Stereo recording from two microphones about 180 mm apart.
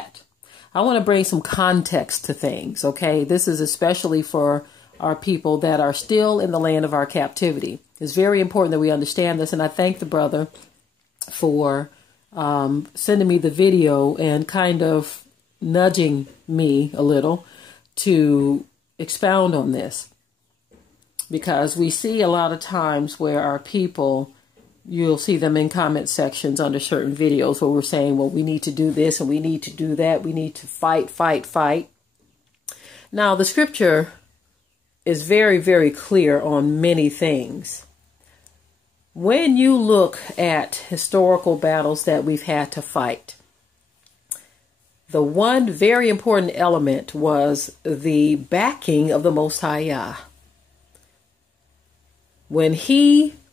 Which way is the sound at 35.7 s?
10° left (ahead or behind).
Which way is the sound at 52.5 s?
5° left (ahead or behind).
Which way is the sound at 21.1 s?
25° left (ahead or behind).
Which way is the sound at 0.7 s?
30° left (ahead or behind).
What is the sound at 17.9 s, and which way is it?
Speech, 25° left (ahead or behind).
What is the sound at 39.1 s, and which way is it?
Speech, 10° left (ahead or behind).